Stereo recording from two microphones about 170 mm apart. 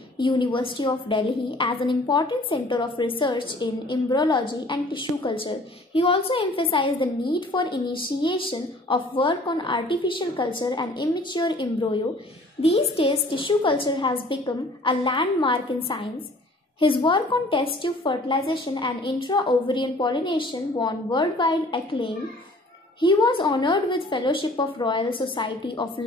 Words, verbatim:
University of Delhi as an important center of research in embryology and tissue culture. He also emphasized the need for initiation of work on artificial culture and immature embryo. These days, tissue culture has become a landmark in science. His work on test tube fertilization and intra-ovarian pollination won worldwide acclaim. He was honored with Fellowship of Royal Society of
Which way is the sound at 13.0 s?
30° left (ahead or behind).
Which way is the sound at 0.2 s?
30° left (ahead or behind).